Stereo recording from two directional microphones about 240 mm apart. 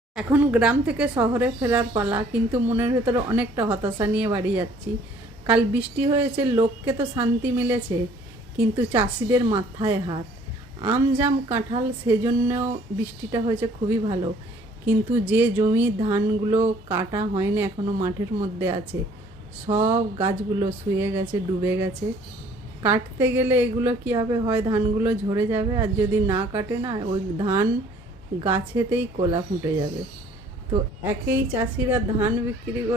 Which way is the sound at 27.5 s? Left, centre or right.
Centre.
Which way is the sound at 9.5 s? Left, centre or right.
Centre.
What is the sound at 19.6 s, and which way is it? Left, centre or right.
Speech, right.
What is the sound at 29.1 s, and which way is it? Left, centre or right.
Speech, right.